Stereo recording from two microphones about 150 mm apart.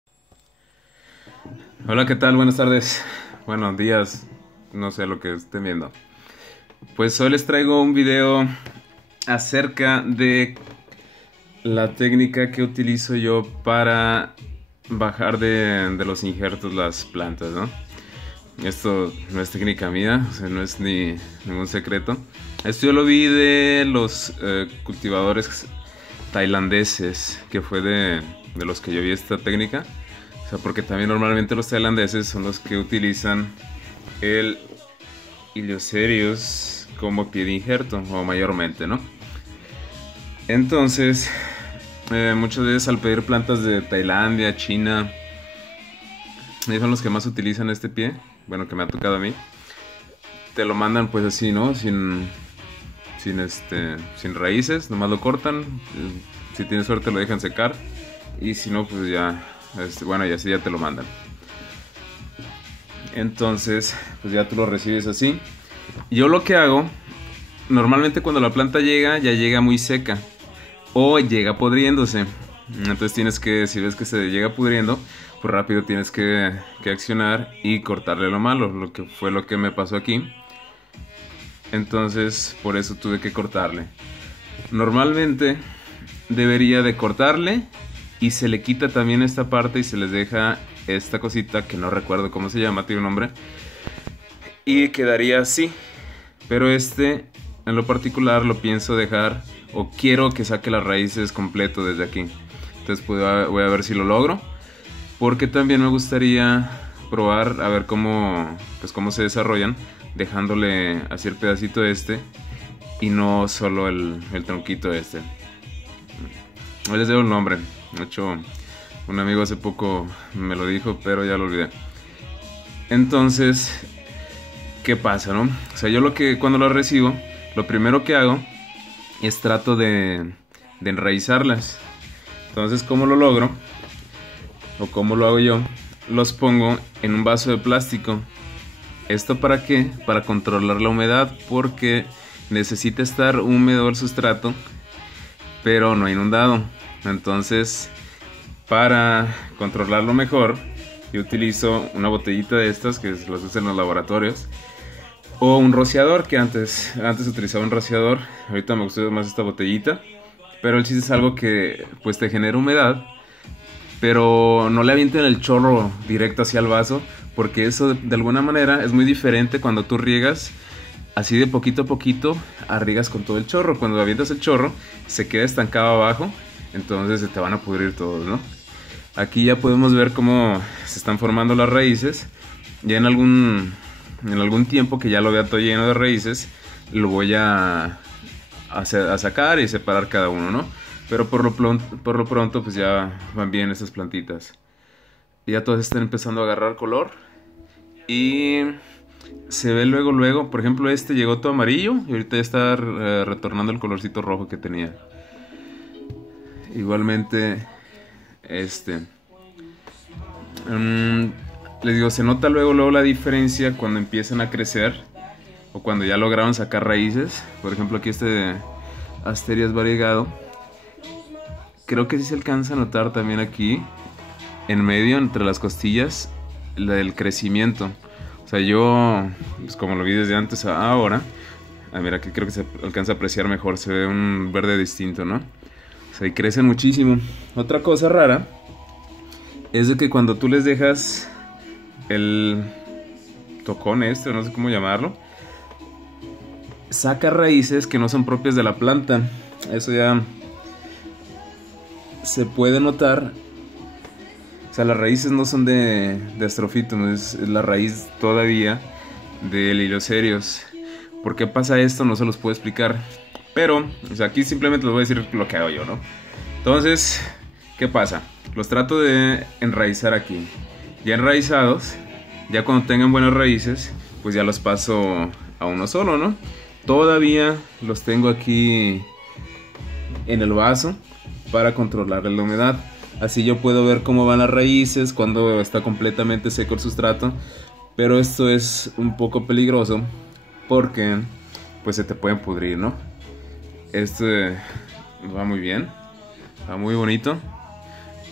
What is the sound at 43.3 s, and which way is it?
Speech, 30° right (ahead or behind).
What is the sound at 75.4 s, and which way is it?
Speech, 10° right (ahead or behind).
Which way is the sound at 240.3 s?
10° right (ahead or behind).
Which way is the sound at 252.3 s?
40° right (ahead or behind).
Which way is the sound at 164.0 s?
5° right (ahead or behind).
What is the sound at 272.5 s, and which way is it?
A man's voice, centre (ahead or behind).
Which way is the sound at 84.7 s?
5° left (ahead or behind).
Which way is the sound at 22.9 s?
10° right (ahead or behind).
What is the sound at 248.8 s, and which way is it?
Speech, 30° right (ahead or behind).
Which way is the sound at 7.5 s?
20° right (ahead or behind).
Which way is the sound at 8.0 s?
5° left (ahead or behind).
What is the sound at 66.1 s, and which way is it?
Speech, 5° right (ahead or behind).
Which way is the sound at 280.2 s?
35° right (ahead or behind).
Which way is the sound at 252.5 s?
40° right (ahead or behind).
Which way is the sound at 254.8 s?
20° right (ahead or behind).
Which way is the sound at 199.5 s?
5° left (ahead or behind).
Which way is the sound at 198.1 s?
Centre (ahead or behind).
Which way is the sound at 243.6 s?
5° right (ahead or behind).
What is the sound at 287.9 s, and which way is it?
Speech, 40° right (ahead or behind).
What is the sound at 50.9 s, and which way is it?
Speech, 15° right (ahead or behind).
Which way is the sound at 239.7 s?
30° right (ahead or behind).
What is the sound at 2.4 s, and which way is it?
Speech, 30° right (ahead or behind).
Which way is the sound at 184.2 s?
10° right (ahead or behind).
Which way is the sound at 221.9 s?
10° left (ahead or behind).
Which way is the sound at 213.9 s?
10° left (ahead or behind).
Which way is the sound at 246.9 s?
25° right (ahead or behind).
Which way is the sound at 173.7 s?
10° right (ahead or behind).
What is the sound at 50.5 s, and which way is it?
Speech, 5° left (ahead or behind).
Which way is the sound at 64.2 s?
30° right (ahead or behind).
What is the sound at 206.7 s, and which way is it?
Speech, 10° right (ahead or behind).